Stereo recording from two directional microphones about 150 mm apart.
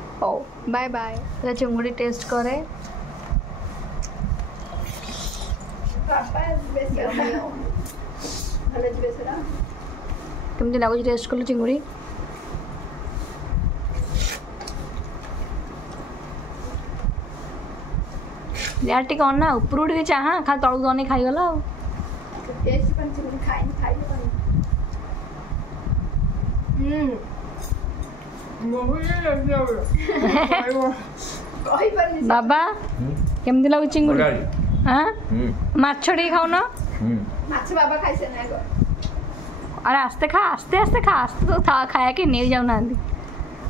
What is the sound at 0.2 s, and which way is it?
A woman's voice, 5° right (ahead or behind).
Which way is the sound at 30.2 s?
5° right (ahead or behind).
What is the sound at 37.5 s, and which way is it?
A woman's voice, 85° left.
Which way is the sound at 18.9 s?
5° right (ahead or behind).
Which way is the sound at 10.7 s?
5° right (ahead or behind).